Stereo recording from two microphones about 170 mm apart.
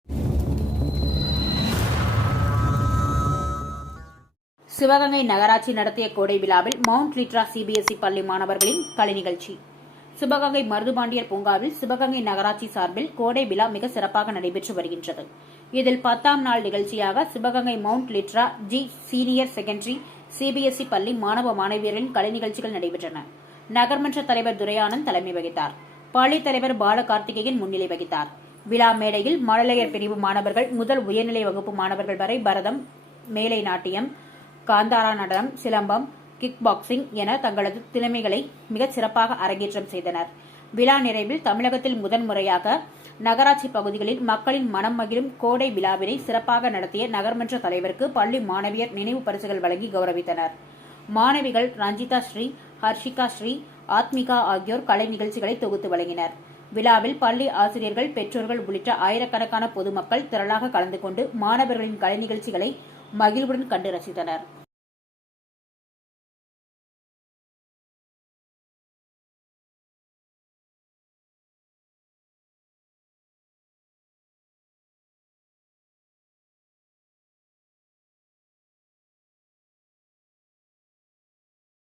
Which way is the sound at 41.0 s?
15° left (ahead or behind).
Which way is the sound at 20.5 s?
10° left (ahead or behind).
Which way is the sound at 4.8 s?
25° left (ahead or behind).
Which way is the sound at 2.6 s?
Centre (ahead or behind).